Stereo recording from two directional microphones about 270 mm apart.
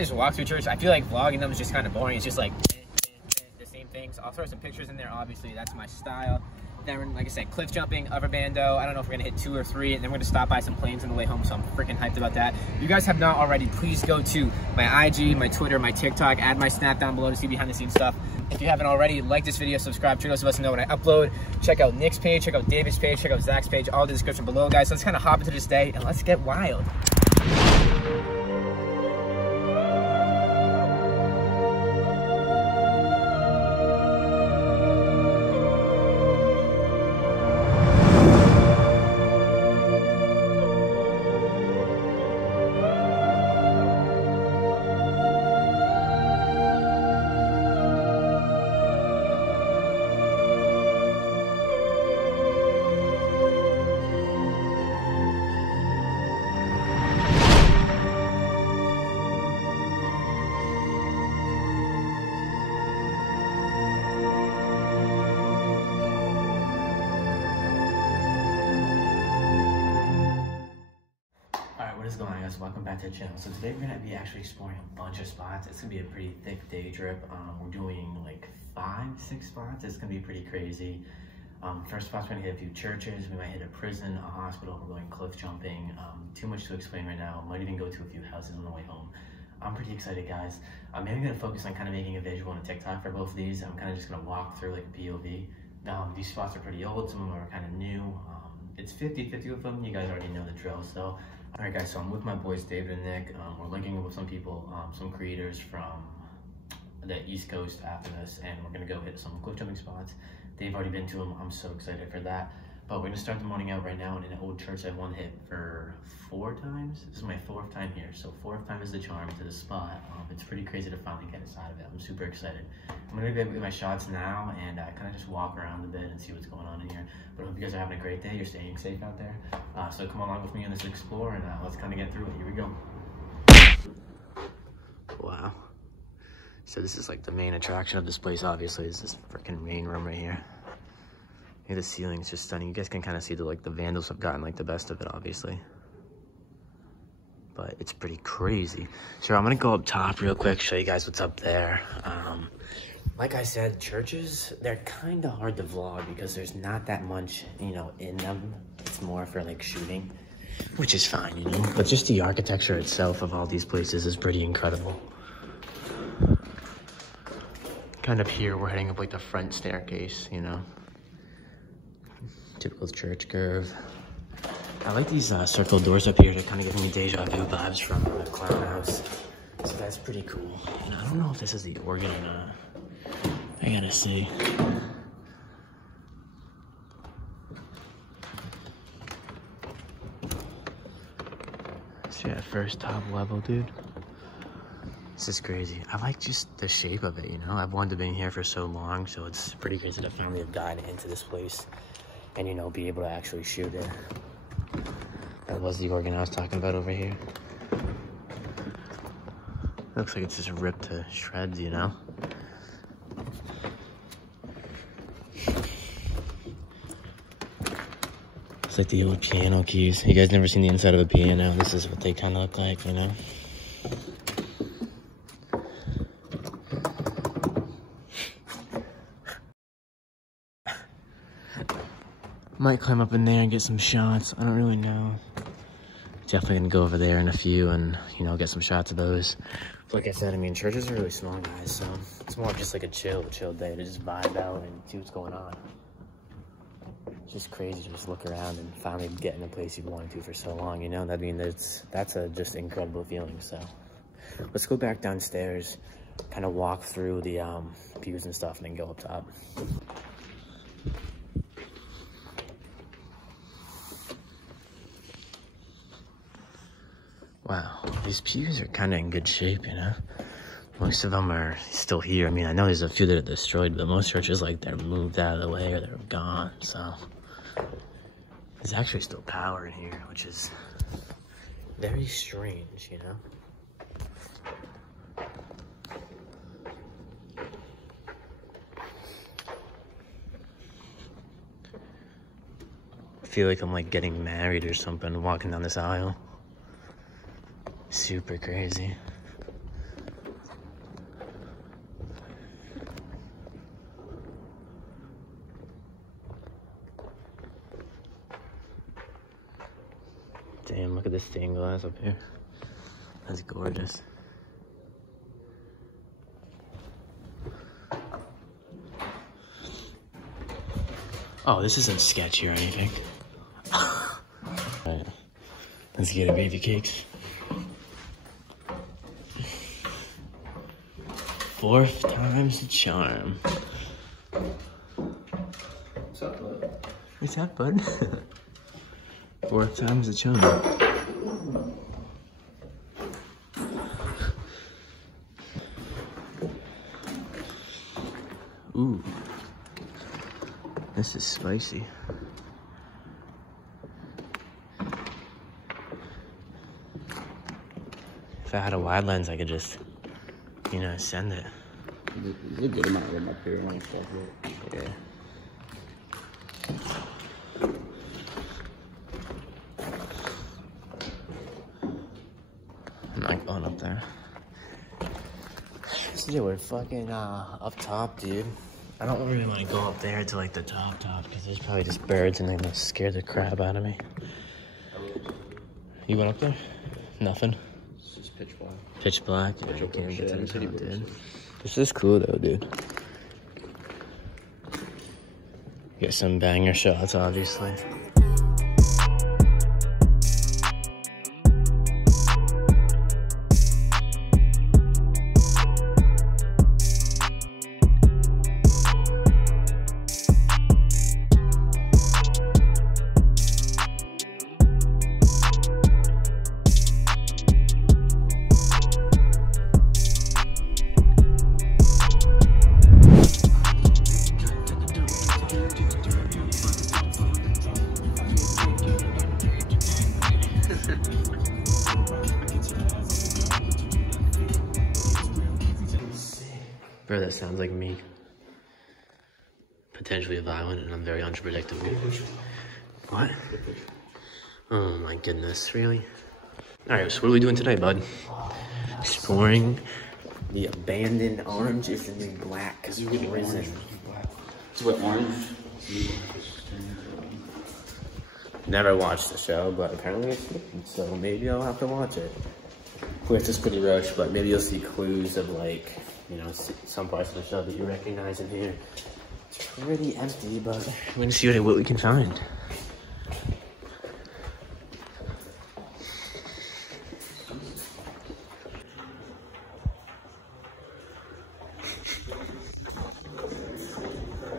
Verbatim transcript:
Just walk through church. I feel like vlogging them is just kind of boring. It's just like eh, eh, eh, the same things. I'll throw some pictures in there. Obviously, that's my style. Then, like I said, cliff jumping, upper bando. I don't know if we're gonna hit two or three, and then we're gonna stop by some planes on the way home. So I'm freaking hyped about that. If you guys have not already, please go to my I G, my Twitter, my TikTok. Add my Snap down below to see behind the scenes stuff. If you haven't already, like this video, subscribe to those of us know when I upload. Check out Nick's page, check out David's page, check out Zach's page. All in the description below, guys. So let's kind of hop into this day and let's get wild. Going on, guys? Welcome back to the channel. So today we're gonna be actually exploring a bunch of spots. It's gonna be a pretty thick day trip. Um, we're doing like five, six spots. It's gonna be pretty crazy. Um, first spots, we're gonna hit a few churches. We might hit a prison, a hospital. We're going cliff jumping. Um, too much to explain right now. Might even go to a few houses on the way home. I'm pretty excited, guys. I'm maybe gonna focus on kind of making a visual on a TikTok for both of these. I'm kind of just gonna walk through like a P O V. Um, these spots are pretty old. Some of them are kind of new. Um, it's fifty fifty with them. You guys already know the drill. So. All right, guys, so I'm with my boys, David and Nick. Um, we're linking up with some people, um, some creators from the East Coast after this, and we're gonna go hit some cliff jumping spots. They've already been to them. I'm so excited for that. But we're gonna start the morning out right now in an old church I've one hit for four times. This is my fourth time here, so fourth time is the charm to the spot. Um, it's pretty crazy to finally get inside of it. I'm super excited. I'm gonna get my shots now and uh, kind of just walk around a bit and see what's going on in here. But I hope you guys are having a great day. You're staying safe out there. Uh, so come along with me on this explore and uh, let's kind of get through it. Here we go. Wow. So this is like the main attraction of this place, obviously, is this freaking main room right here. Yeah, the ceiling's just stunning. You guys can kind of see that like the vandals have gotten like the best of it, obviously. But it's pretty crazy. So I'm gonna go up top real quick, show you guys what's up there. Um, like I said, churches, they're kind of hard to vlog because there's not that much, you know, in them. It's more for like shooting, which is fine, you know. But just the architecture itself of all these places is pretty incredible. Kind of here, we're heading up like the front staircase, you know. Typical church curve. I like these uh, circle doors up here. They're kind of giving me deja vu vibes from the Clown House. So that's pretty cool. And I don't know if this is the organ or not. I gotta see. See that first top level, dude? This is crazy. I like just the shape of it, you know? I've wanted to be here for so long, so it's pretty crazy to finally have gotten into this place and, you know, be able to actually shoot it. That was the organ I was talking about over here. Looks like it's just ripped to shreds, you know? It's like the old piano keys. You guys never seen the inside of a piano? This is what they kind of look like, you know? Might climb up in there and get some shots. I don't really know. Definitely gonna go over there in a few and, you know, get some shots of those. Like I said, I mean, churches are really small, guys, so it's more just like a chill, chill day to just vibe out and see what's going on. just crazy to just look around and finally get in a place you've wanted to for so long, you know? I mean, that's, that's a just incredible feeling. So let's go back downstairs, kind of walk through the um, pews and stuff, and then go up top. Wow, these pews are kind of in good shape, you know? Most of them are still here. I mean, I know there's a few that are destroyed, but most churches, like, they're moved out of the way or they're gone, so. There's actually still power in here, which is very strange, you know? I feel like I'm, like, getting married or something, walking down this aisle. Super crazy. Damn, look at this stained glass up here. That's gorgeous. Oh, this isn't sketchy or anything. Alright, let's get a baby cakes. Fourth time's the charm. What's up, bud? What's up, bud? Fourth time's the charm. Ooh. This is spicy. If I had a wide lens, I could just, you know, send it. There's a good amount of room up here. Yeah. I'm not going up there. So we're fucking uh, up top, dude. I don't really want to go up there to like the top top because there's probably just birds and they're gonna scare the crap out of me. You went up there? Nothing? It's just pitch black. Pitch black? Yeah, pitch I can't get to the top, dude. This is cool though, dude. Get some banger shots, obviously. Bro, that sounds like me. Potentially violent, and I'm very unpredictable. What? Oh my goodness, really? Alright, so what are we doing today, bud? Exploring the abandoned orange is the new black because we're getting risen. It's what orange? Never watched the show, but apparently it's good, so maybe I'll have to watch it. Which is pretty rushed, but maybe you'll see clues of like, you know, some parts of the show that you recognize in here. It's pretty empty, but I'm gonna see what, what we can find.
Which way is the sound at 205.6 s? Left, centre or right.
Centre.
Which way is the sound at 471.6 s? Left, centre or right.
Centre.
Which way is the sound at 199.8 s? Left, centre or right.
Right.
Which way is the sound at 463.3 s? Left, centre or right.
Centre.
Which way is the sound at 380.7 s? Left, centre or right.
Right.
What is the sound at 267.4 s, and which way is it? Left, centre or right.
Speech, centre.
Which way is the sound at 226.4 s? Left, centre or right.
Centre.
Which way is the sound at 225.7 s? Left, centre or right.
Centre.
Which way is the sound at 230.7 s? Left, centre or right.
Centre.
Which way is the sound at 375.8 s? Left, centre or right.
Right.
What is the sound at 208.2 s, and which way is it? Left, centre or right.
Thump, centre.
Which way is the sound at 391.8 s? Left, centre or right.
Centre.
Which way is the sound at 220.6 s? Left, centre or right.
Left.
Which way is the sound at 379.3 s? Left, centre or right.
Right.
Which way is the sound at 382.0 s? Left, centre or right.
Centre.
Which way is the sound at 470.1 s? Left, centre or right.
Centre.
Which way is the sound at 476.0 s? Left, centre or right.
Centre.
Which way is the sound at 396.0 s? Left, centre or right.
Left.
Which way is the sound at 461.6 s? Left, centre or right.
Centre.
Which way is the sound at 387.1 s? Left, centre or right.
Left.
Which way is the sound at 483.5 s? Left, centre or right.
Centre.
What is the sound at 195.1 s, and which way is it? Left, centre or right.
Speech, centre.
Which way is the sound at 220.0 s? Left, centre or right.
Left.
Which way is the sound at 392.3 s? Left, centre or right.
Left.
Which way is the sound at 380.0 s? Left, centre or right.
Centre.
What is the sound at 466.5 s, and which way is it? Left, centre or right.
Speech, centre.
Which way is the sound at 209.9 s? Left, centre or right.
Centre.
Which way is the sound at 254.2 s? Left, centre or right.
Centre.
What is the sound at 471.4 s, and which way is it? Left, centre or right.
Speech, centre.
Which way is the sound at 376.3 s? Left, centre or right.
Centre.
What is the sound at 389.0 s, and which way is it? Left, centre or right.
Speech, left.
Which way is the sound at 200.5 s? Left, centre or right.
Centre.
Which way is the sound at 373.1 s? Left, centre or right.
Centre.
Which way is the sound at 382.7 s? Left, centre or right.
Centre.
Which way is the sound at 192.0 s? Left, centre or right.
Centre.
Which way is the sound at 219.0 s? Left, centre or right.
Left.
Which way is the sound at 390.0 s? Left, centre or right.
Left.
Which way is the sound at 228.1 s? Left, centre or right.
Centre.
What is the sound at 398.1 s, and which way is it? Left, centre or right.
Music, centre.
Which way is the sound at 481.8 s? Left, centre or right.
Centre.